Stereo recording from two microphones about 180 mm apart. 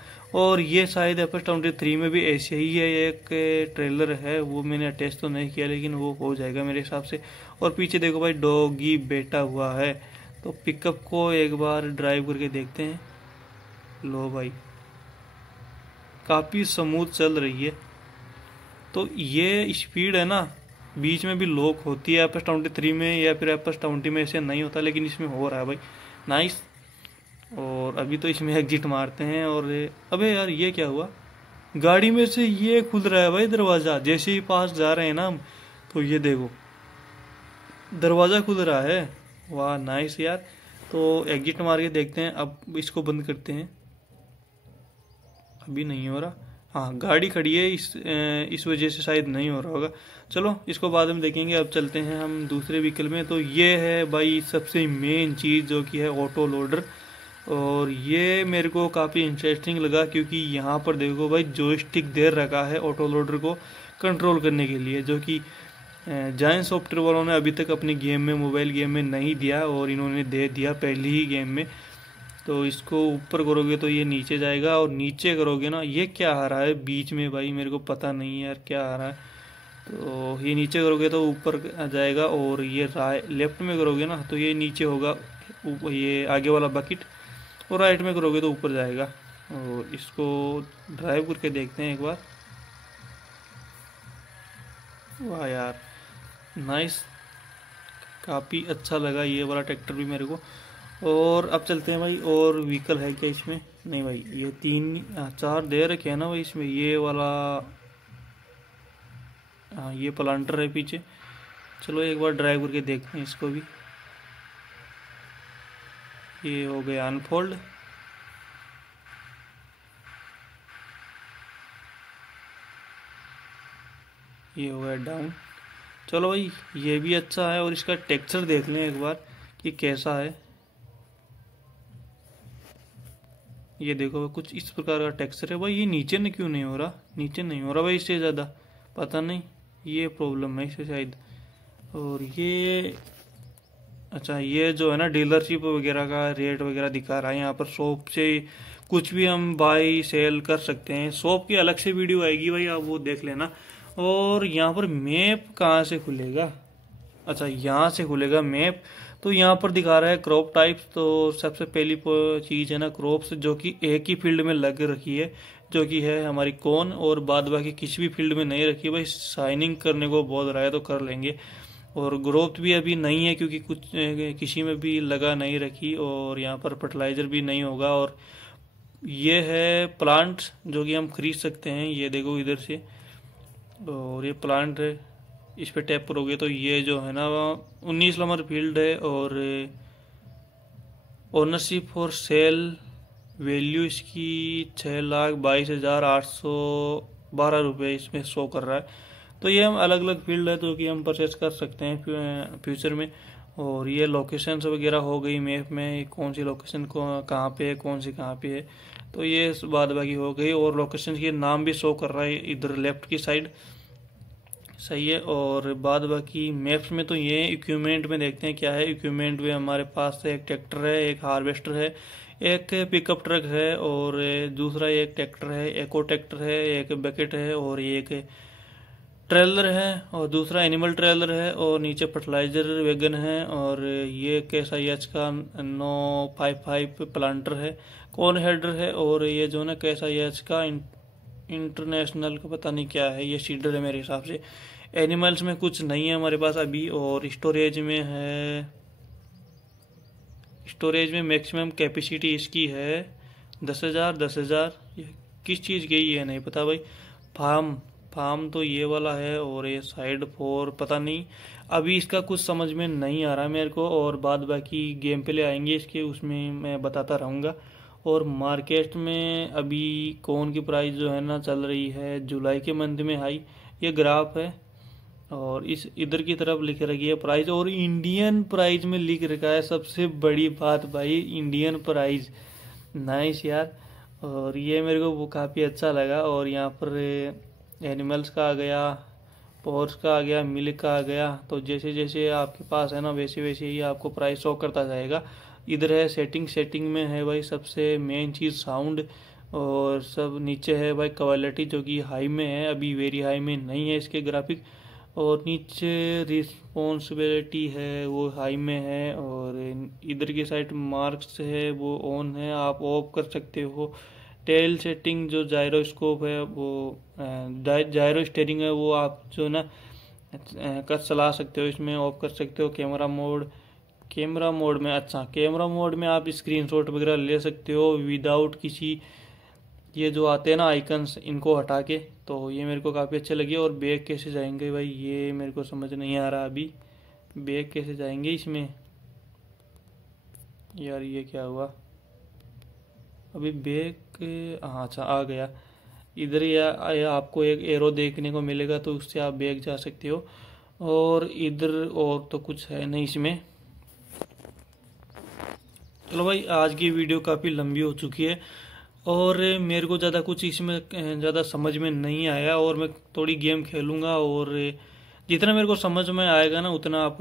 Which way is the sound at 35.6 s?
5° right (ahead or behind).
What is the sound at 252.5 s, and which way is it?
Speech, centre (ahead or behind).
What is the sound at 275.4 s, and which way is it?
A man's voice, 5° right (ahead or behind).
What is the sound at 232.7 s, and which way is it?
Mantra, 10° right (ahead or behind).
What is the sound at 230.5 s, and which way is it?
Mantra, 10° right (ahead or behind).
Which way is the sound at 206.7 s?
Centre (ahead or behind).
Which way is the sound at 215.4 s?
25° left (ahead or behind).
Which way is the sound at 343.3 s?
10° right (ahead or behind).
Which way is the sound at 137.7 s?
Centre (ahead or behind).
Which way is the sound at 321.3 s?
Centre (ahead or behind).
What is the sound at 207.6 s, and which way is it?
Speech, centre (ahead or behind).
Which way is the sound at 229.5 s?
25° left (ahead or behind).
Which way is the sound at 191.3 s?
Centre (ahead or behind).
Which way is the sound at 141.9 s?
15° left (ahead or behind).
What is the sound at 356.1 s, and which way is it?
Speech, centre (ahead or behind).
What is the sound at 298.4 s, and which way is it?
Speech, centre (ahead or behind).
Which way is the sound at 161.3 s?
5° right (ahead or behind).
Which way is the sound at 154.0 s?
5° left (ahead or behind).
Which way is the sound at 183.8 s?
Centre (ahead or behind).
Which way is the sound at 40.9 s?
10° right (ahead or behind).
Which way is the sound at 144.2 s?
5° right (ahead or behind).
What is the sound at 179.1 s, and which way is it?
A man's voice, 5° right (ahead or behind).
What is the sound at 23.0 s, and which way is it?
A man's voice, 5° right (ahead or behind).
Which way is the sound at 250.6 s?
Centre (ahead or behind).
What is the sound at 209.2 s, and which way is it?
Speech, 5° right (ahead or behind).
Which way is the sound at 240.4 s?
5° right (ahead or behind).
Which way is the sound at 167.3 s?
Centre (ahead or behind).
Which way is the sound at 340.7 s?
Centre (ahead or behind).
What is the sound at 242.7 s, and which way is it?
Speech, 5° right (ahead or behind).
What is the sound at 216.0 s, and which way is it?
Speech, 10° right (ahead or behind).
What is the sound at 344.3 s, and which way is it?
Speech, 5° right (ahead or behind).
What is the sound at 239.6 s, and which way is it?
Speech, 5° right (ahead or behind).